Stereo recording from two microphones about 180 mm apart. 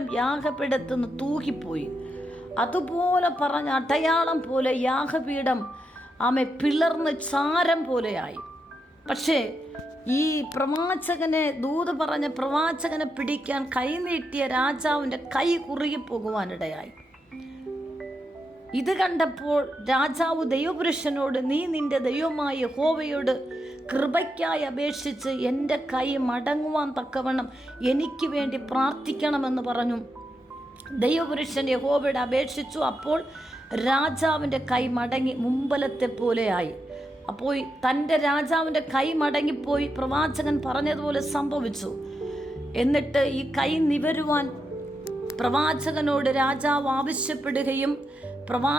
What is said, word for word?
യാഗപീഠത്തുനിന്ന് തൂകിപ്പോയി. അതുപോലെ പറഞ്ഞ അടയാളം പോലെ യാഗപീഠം ആമേ പിളർന്ന് ചാരം പോലെയായി. പക്ഷേ ഈ പ്രവാചകനെ, ദൂത് പറഞ്ഞ പ്രവാചകനെ പിടിക്കാൻ കൈനീട്ടിയ രാജാവിൻ്റെ കൈ കുറുകി പോകുവാനിടയായി. ഇത് കണ്ടപ്പോൾ രാജാവ് ദൈവപുരുഷനോട്, നീ നിന്റെ ദൈവമായ യഹോവയോട് കൃപയ്ക്കായി അപേക്ഷിച്ച് എൻ്റെ കൈ മടങ്ങുവാൻ തക്കവണ്ണം എനിക്ക് വേണ്ടി പ്രാർത്ഥിക്കണമെന്ന് പറഞ്ഞു. ദൈവപുരുഷൻ യഹോവയോട് അപേക്ഷിച്ചു. അപ്പോൾ രാജാവിൻ്റെ കൈ മടങ്ങി മുമ്പലത്തെ പോലെയായി. അപ്പോൾ തൻ്റെ രാജാവിൻ്റെ കൈ മടങ്ങിപ്പോയി. പ്രവാചകൻ പറഞ്ഞതുപോലെ സംഭവിച്ചു. എന്നിട്ട് ഈ കൈ നിവരുവാൻ പ്രവാചകനോട് രാജാവ് ആവശ്യപ്പെടുകയും പ്രവാ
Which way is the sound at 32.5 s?
Centre (ahead or behind).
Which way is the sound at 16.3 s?
Centre (ahead or behind).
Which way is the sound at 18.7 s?
Centre (ahead or behind).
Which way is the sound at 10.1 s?
15° left (ahead or behind).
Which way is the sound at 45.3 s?
Centre (ahead or behind).